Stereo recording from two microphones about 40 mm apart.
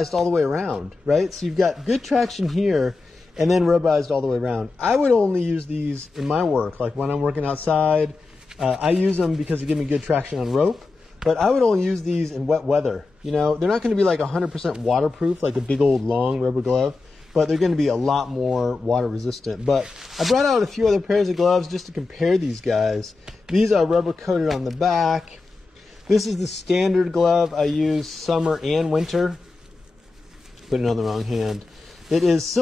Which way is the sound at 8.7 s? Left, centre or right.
Right.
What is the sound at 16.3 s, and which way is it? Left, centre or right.
Speech, centre.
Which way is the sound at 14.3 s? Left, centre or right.
Centre.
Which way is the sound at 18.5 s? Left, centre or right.
Centre.